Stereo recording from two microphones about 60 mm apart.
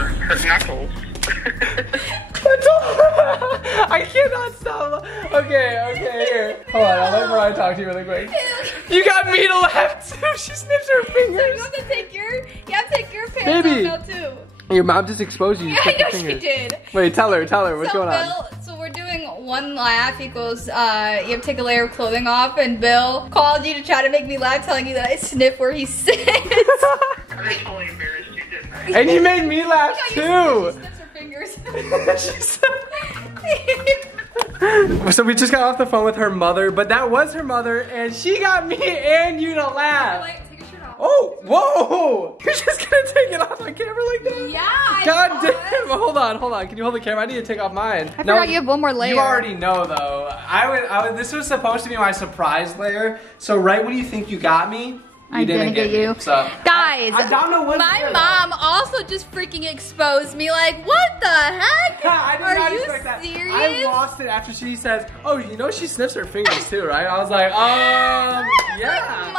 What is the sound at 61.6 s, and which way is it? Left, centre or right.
A woman's voice, right.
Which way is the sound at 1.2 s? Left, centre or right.
Right.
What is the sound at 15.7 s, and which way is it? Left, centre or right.
Speech, right.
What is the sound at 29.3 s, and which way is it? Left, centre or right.
Speech, right.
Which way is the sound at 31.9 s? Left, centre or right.
Left.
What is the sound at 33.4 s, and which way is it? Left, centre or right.
A woman's voice, centre.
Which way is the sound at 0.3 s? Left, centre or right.
Left.